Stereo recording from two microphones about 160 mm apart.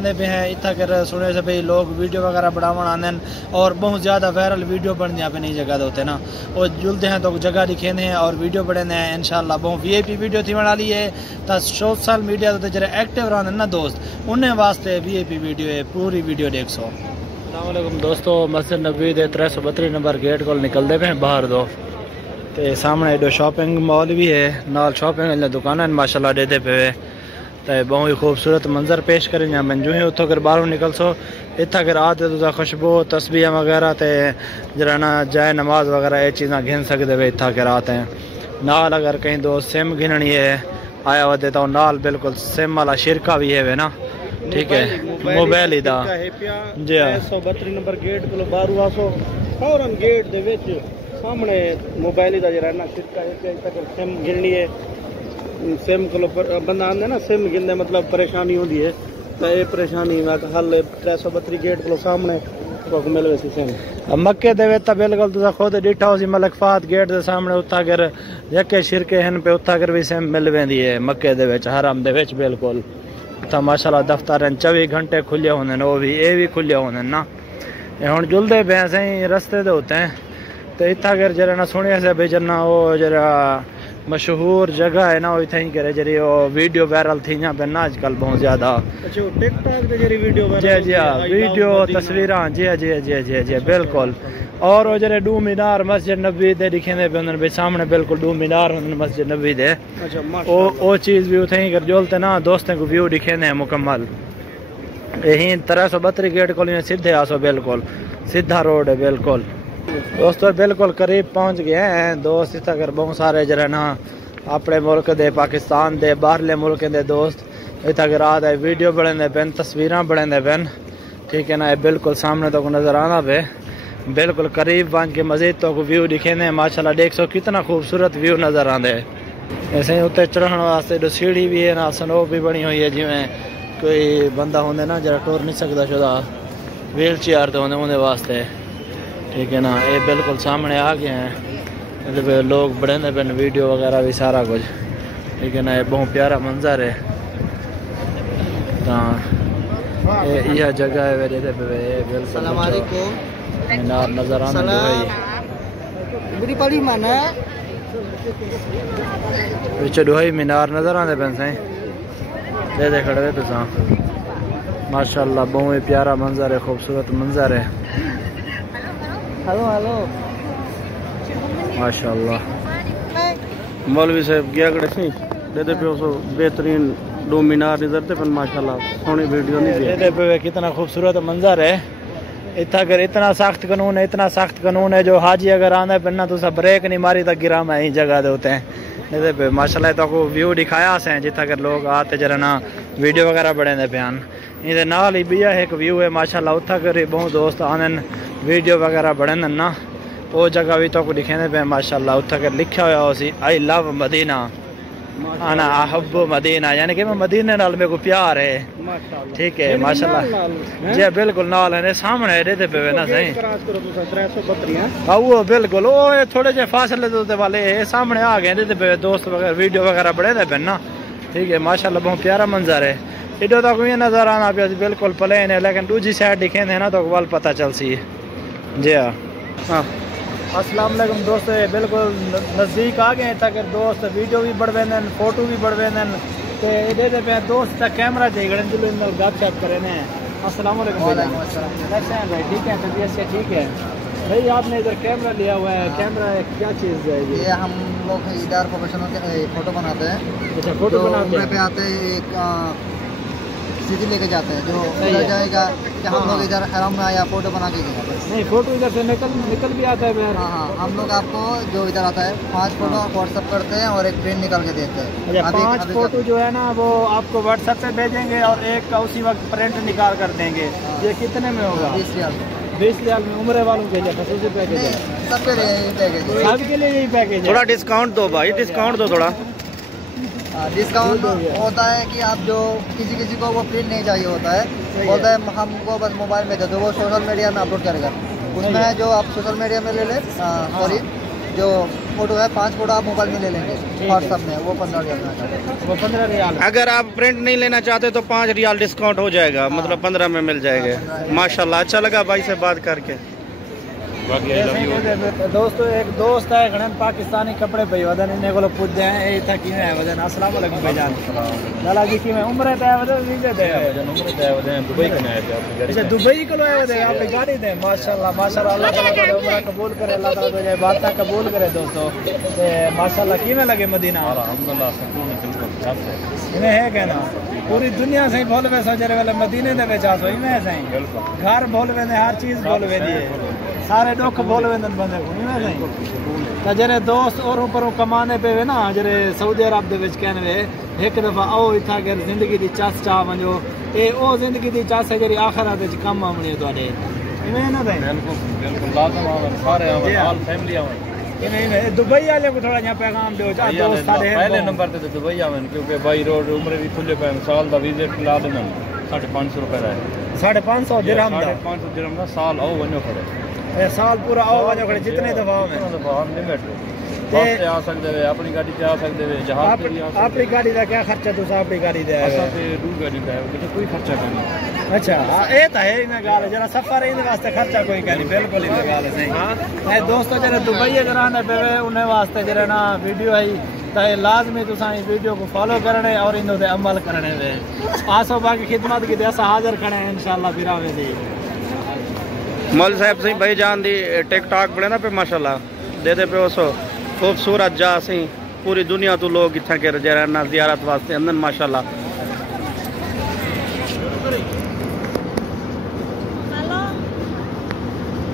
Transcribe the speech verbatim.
पे हैं इतना कर सुने से भाई लोग वीडियो वगैरह बढ़ावन आने और बहुत ज़्यादा वायरल वीडियो बनने यहाँ पे नहीं जगह होते ना और जुलते हैं तो जगह दिखेने हैं और वीडियो बढ़ने हैं इंशाल्लाह बहुत वी आई पी वीडियो थी बना ली है तो सोशल मीडिया तो जरा एक्टिव रहने ना दोस्त उन्हें वास्ते वी आई पी वीडियो है पूरी वीडियो देख सो। अस्सलाम वालेकुम दोस्तों, मस्जिद नबवी दे त्रै सौ बत्ती नंबर गेट को निकलते पे बाहर दो ते सामने एडो शॉपिंग मॉल भी है नाल शॉपिंग दुकान माशाल्लाह देते पे तो बहुत ही खूबसूरत मंजर पेश करें यहाँ मंजू है उतो अगर बाहरों निकल सो इतना अगर आते तो खुशबू तस्बीह वगैरह तो जरा ना जाए नमाज वगैरह ये चीज़ा घिन सकते वे इतना अगर आते हैं नाल अगर कहीं दोस्त सिम गिननी है आया हुआ देता हूँ नाल बिल्कुल सिम वाला शिरका भी है वे ना ठीक है मोबाइल ही दा जी हाँ सौ बत्ती नंबर गेट को बाहर हुआ सो फौरन गेट दे विच सामने मोबाइल ही दा जरा ना शिरका है सिम गिननी है सिम को बंदा आंदा ना सिम गिनने मतलब परेशानी होती है तो ये परेशानी हल त्रै सौ बत्ती गेट को सामने मिल वैसी सिम मक्के दे तो बिल्कुल तुसा खुद डिठा हो मलक फात गेट के सामने उत्ता अगर यके शिरके हैं पे उत्ता अगर भी सिम मिल वेंदी है मक्के दे विच हरम दे विच बिल्कुल उत्ता माशाल्लाह दफ्तर चौबी घंटे खुले होंदे वो भी ये भी खुले होंदे ना हुण जुलदे पे असें रस्ते दे होते हैं तो इतना अगर जरा ना सुने से भाई जना वो जरा मशहूर जगह है ना वो इतना ही करे जरी वो वीडियो वायरल थी यहाँ पे ना आजकल बहुत ज्यादा टिकटॉक पे जरी वीडियो जी जी हाँ वीडियो तस्वीर जी जी जी जी जी बिल्कुल और वो जरे डू मीनार मस्जिद नबी दे दिखे भाई सामने बिल्कुल डू मीनार मस्जिद नबी दे वो चीज़ भी उतना ही कर जोलते ना दोस्तों को व्यू दिखे मुकम्मल यही त्रै सौ बत्ती गेट को सीधे आसो बिल्कुल सीधा रोड है बिल्कुल दोस्तों बिल्कुल करीब पहुंच गए हैं दोस्त इतना कर बहुत सारे जरा ना अपने मुल्क दे पाकिस्तान दे बाहरले मुल्क दे दोस्त इतना कर आ है वीडियो बने पेन तस्वीर बने पेन ठीक है ना ये बिल्कुल सामने तो नज़र आना पे बिल्कुल करीब पहुंच के मजीद तो व्यू दिखे ने माशाल्लाह देख सो कितना खूबसूरत व्यू नज़र आते ऐसे ही उत्ते चढ़ने वास्ते सीढ़ी भी है ना स्नो भी बनी हुई है जिमें कोई बंदा होंगे ना जरा टुर नहीं सकता शुदा व्हील चेयर तो होंगे उन्हें वास्ते ठीक है ना ये बिल्कुल सामने आ गए हैं मतलब लोग बड़े पेन वीडियो वगैरह भी सारा कुछ ठीक है ना ये बहुत प्यारा मंजर है तो यह जगह है वेरे पे बिल्कुल नजर आना दुहाई मीनार नजर आते पेन साई दे दे खड़े तो माशाल्लाह बहुत प्यारा मंजर है खूबसूरत मंजर है हेलो हेलो माशाल्लाह मौलवी साहब गया कड़े सी देते पे उसो बेहतरीन दो मीनार नजर ते पर माशाल्लाह सोनी वीडियो नहीं देते पे कितना खूबसूरत मंजर है इतना अगर इतना सख्त कानून है इतना सख्त कानून है जो हाजी अगर आना है ना तो सब ब्रेक नहीं मारी तक गिरा में ही जगह होते हैं देते पे माशाल्लाह तो को व्यू दिखाया से जितना अगर लोग आते जरा ना वीडियो वगैरह बड़े दे बयान ये नाल ही भी एक व्यू है माशाल्लाह उत्था कर बहुत दोस्त आने वीडियो वगैरह बड़े ना वो जगह भी तो दिखे पे माशाल्लाह उत्था कर लिखा हुआ उसी आई लव मदीना अना अहब्बु मदीना यानी कि मैं मदीने नाल मेरे को प्यार है। ठीक है माशाल्लाह जी बिल्कुल नाल है सामने रहते पे ना सही हाँ वो बिल्कुल वो थोड़े जे फासले तो वाले सामने आ गए रहते पे दोस्त वगैरह वीडियो वगैरह बड़े पे ना। ठीक है माशाल्लाह बहुत प्यारा मंजर है। इधर तक ये नजर आना पे बिल्कुल प्लेन है लेकिन दूसरी साइड दिखे ना तो वाल पता चल सी जी हाँ। अस्सलाम वालेकुम दोस्तों बिल्कुल नज़दीक आ गए ताकि दोस्त वीडियो भी बढ़वेंदे फोटो भी बढ़वेंदे ते इधर पे दोस्त का कैमरा चाहिए जिलो इन गप शप करे ने। अस्सलाम वालेकुम कैसे हैं भाई? ठीक है तबीयत से ठीक है भाई? आपने इधर कैमरा लिया हुआ है, कैमरा क्या चीज़ है ये? ये हम लोग इधर प्रोफेशनल फोटो बनाते हैं। अच्छा फोटो बनाते हैं पे आते एक सीधी लेके जाते हैं जो उधर जाएगा कि हम लोग इधर हरम में आया फोटो बना के गए नहीं फोटो इधर से निकल निकल भी आता है। हाँ हाँ हम लोग आपको जो इधर आता है पांच फोटो व्हाट्सएप करते हैं और एक प्रिंट निकाल के देते हैं। अच्छा पांच फोटो जो है ना वो आपको व्हाट्सएप पे भेजेंगे और एक का उसी वक्त प्रिंट निकाल कर देंगे। ये कितने में होगा? बीस रियाल बीस रियाल में उम्र वालों के लिए खसूसी पैकेज है सबके लिए यही पैकेज सबके लिए यही पैकेज है। थोड़ा डिस्काउंट दो भाई डिस्काउंट दो थोड़ा डिस्काउंट होता है कि आप जो किसी किसी को वो प्रिंट नहीं चाहिए होता है बोलता है हमको बस मोबाइल में दे दो वो सोशल मीडिया में अपलोड करेगा उसमें है जो आप सोशल मीडिया में ले लें सॉरी जो फोटो है पांच फोटो आप मोबाइल में ले लेंगे व्हाट्सएप में वो पंद्रह रियाल वो पंद्रह रियाल। अगर आप प्रिंट नहीं लेना चाहते तो पाँच रियाल डिस्काउंट हो जाएगा मतलब पंद्रह में मिल जाएगा। माशाल्लाह अच्छा लगा भाई से बात करके। दोस्तों एक दोस्त है घणे पाकिस्तानी कपड़े भाई वजन इन्हें को पूछते हैं ये था कि है वजन। अस्सलाम वालेकुम भाईजान लाला जी की मैं उम्र है वजन वीजे दे वजन उम्र है वजन दुबई के आए थे। अच्छा दुबई को आए थे आप गाड़ी दे माशाल्लाह माशाल्लाह अल्लाह ताला तुम्हारी उम्र कबूल करे अल्लाह ताला तुम्हारी बात कबूल करे। दोस्तों माशाल्लाह की में लगे मदीना अल्हम्दुलिल्लाह सुकून बिल्कुल साफ है इन्हें है कहना पूरी दुनिया से बोल वे सजरे वाले मदीने दे विच आसो इवें सही घर बोल वे हर चीज बोल वे सारे दुख बोल वे बंदे को जरे दोस्त और ऊपर कमाने पे वे ना जरे सऊदी अरब दे विच कहने वे एक दफा आओ इथा अगर जिंदगी दी चस चाह वंजो ए ओ जिंदगी दी चस है जरी आखिरत विच कम आमणी है तुहाडे इवें ना बिल्कुल बिल्कुल लाजम आवे सारे आवे ऑल फैमिली आवे इवें दुबई वाले को थोड़ा यहां पैगाम दो जा दोस्त साडे पहले नंबर ते दुबई आवे क्योंकि बाई रोड उम्र भी खुले पे साल दा विजिट ला देना साढ़े पाँच सौ रुपए है साढ़े पाँच सौ दिरहम दा साढ़े पाँच सौ दिरहम दा साल आओ वनो खड़े साल पूरा आओ वनो खड़े जितने दफा में दफा हम लिमिट ते आ सकदे वे अपनी गाड़ी ते आ सकदे वे जहाज पे आ अपनी गाड़ी दा क्या खर्चा तुस अपनी गाड़ी दे असा पे दू गाड़ी दा है कोई खर्चा नहीं। अच्छा हां ए ता है इना गाल जरा सफर इन वास्ते खर्चा कोई नहीं बिल्कुल इन गाल नहीं। हां दोस्तों जरा दुबई अगर आने पे उन्हें वास्ते जरा ना वीडियो आई तो लाजमी तुसा इस वीडियो को फॉलो करने और इन दे अमल करने वे आसो बाकी खिदमत की असा हाजिर खड़े हैं इंशाल्लाह बिरावे दी मौल साहब सही भाई जान दी टिकटॉक बने ना पे माशाल्लाह दे दे पे ओसो खूबसूरत जा सी पूरी दुनिया तो लोग इतना के जरा ना जियारत वास्ते अंदर माशाल्लाह।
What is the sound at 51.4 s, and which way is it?
Speech, 65° left (ahead or behind).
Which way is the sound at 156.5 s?
60° left (ahead or behind).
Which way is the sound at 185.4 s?
25° left (ahead or behind).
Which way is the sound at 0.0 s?
Centre (ahead or behind).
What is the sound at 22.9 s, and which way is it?
Speech, 30° left (ahead or behind).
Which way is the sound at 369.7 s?
80° left.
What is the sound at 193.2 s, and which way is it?
Speech, 50° right (ahead or behind).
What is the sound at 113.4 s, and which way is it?
A man's voice, 20° left (ahead or behind).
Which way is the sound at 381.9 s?
5° left (ahead or behind).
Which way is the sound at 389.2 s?
30° left (ahead or behind).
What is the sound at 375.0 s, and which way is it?
Speech, 90° left.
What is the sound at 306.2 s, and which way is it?
Speech, centre (ahead or behind).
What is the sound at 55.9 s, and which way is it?
Speech, 45° left (ahead or behind).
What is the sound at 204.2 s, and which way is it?
Speech, 20° left (ahead or behind).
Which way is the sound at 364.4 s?
85° left.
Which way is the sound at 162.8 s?
10° left (ahead or behind).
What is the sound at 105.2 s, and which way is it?
A man's voice, 15° left (ahead or behind).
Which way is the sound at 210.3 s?
55° right (ahead or behind).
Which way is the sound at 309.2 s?
75° left (ahead or behind).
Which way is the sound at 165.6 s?
15° left (ahead or behind).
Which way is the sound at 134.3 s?
15° right (ahead or behind).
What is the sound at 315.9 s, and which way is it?
Speech, 90° left.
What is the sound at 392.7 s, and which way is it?
Speech, 10° left (ahead or behind).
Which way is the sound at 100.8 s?
30° left (ahead or behind).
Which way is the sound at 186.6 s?
10° left (ahead or behind).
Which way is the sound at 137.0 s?
Centre (ahead or behind).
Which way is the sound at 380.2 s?
35° left (ahead or behind).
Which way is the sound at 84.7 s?
15° left (ahead or behind).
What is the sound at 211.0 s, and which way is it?
Speech, 15° left (ahead or behind).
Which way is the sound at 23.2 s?
45° left (ahead or behind).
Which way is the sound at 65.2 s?
15° left (ahead or behind).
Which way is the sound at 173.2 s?
90° left.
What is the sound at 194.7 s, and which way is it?
Speech, 20° left (ahead or behind).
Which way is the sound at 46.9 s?
40° left (ahead or behind).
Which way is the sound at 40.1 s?
15° left (ahead or behind).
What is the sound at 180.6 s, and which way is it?
Speech, 25° left (ahead or behind).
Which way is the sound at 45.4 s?
30° left (ahead or behind).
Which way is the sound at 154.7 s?
45° left (ahead or behind).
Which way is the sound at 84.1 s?
10° right (ahead or behind).